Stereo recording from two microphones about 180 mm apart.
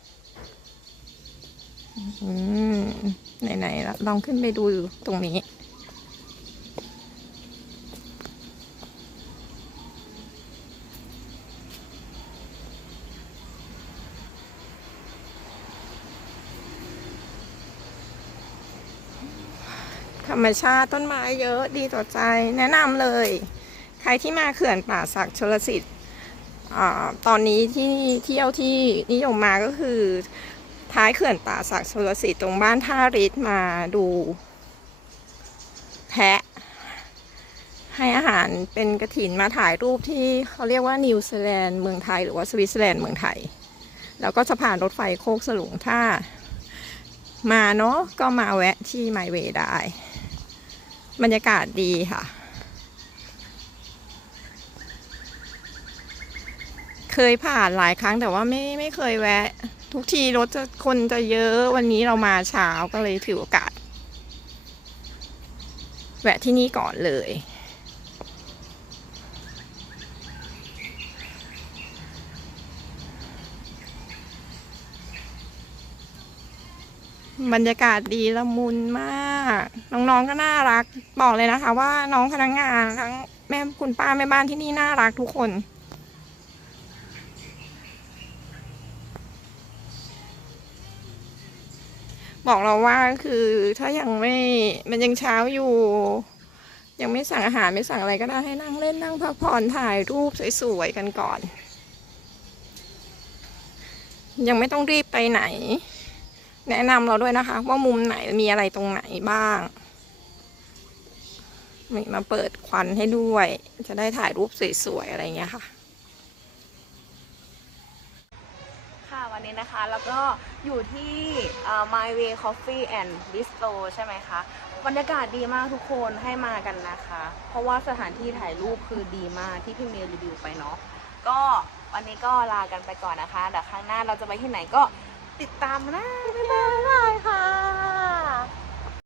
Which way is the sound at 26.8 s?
10° left (ahead or behind).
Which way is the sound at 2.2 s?
15° left (ahead or behind).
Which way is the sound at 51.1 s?
10° left (ahead or behind).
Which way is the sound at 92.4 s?
5° left (ahead or behind).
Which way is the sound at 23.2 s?
15° left (ahead or behind).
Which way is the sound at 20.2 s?
10° left (ahead or behind).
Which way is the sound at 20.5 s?
20° left (ahead or behind).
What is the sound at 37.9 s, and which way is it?
Speech, 10° left (ahead or behind).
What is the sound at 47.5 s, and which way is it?
Speech, 5° left (ahead or behind).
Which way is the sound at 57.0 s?
10° left (ahead or behind).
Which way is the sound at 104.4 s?
Centre (ahead or behind).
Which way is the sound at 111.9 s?
5° left (ahead or behind).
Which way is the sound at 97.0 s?
10° left (ahead or behind).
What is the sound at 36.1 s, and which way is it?
Speech, 10° left (ahead or behind).